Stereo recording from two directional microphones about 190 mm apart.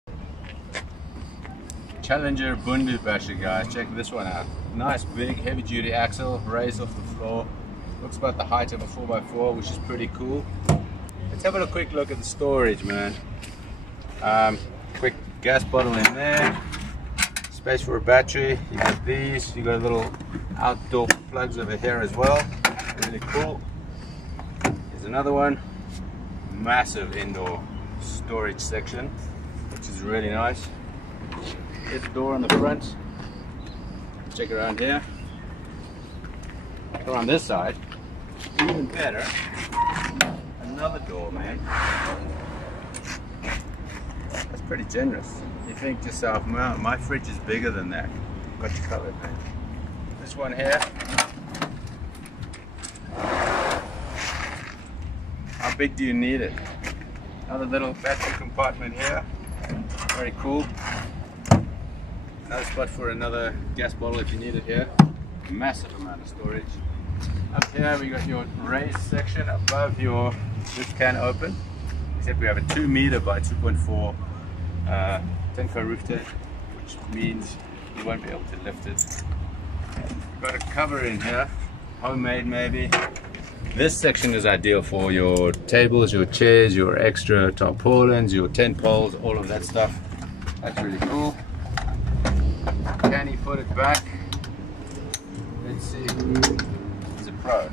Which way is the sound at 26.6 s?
5° right (ahead or behind).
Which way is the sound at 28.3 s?
5° left (ahead or behind).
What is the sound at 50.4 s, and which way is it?
Speech, centre (ahead or behind).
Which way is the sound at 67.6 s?
10° left (ahead or behind).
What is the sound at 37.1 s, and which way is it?
Speech, 15° right (ahead or behind).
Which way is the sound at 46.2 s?
10° left (ahead or behind).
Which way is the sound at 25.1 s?
5° right (ahead or behind).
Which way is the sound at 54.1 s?
Centre (ahead or behind).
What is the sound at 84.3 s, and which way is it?
Speech, 40° left (ahead or behind).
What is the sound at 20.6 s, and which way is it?
Speech, 5° left (ahead or behind).